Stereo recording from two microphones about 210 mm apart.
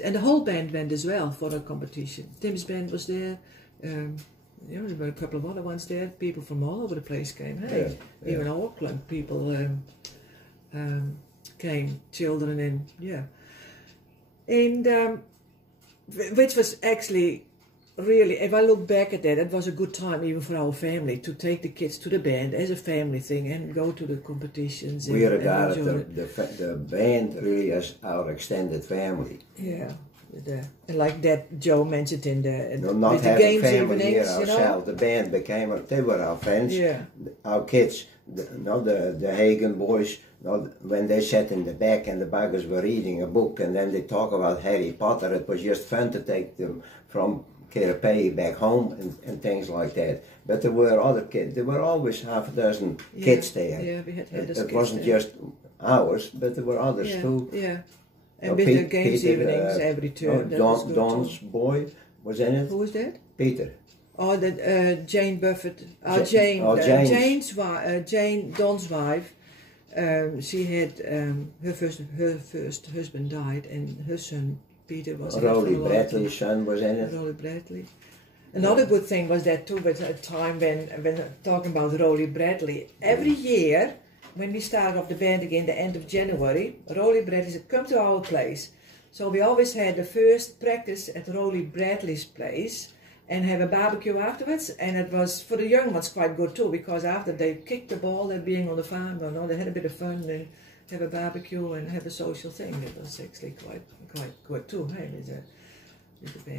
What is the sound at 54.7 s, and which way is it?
Speech, 40° left (ahead or behind).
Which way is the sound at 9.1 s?
45° left (ahead or behind).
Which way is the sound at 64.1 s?
50° left (ahead or behind).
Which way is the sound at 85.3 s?
50° left (ahead or behind).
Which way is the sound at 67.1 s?
50° left (ahead or behind).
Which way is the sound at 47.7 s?
30° left (ahead or behind).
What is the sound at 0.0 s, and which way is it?
Speech, 50° left (ahead or behind).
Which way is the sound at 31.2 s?
50° left (ahead or behind).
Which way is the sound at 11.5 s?
50° left (ahead or behind).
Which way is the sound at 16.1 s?
50° left (ahead or behind).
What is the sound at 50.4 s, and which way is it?
Speech, 35° left (ahead or behind).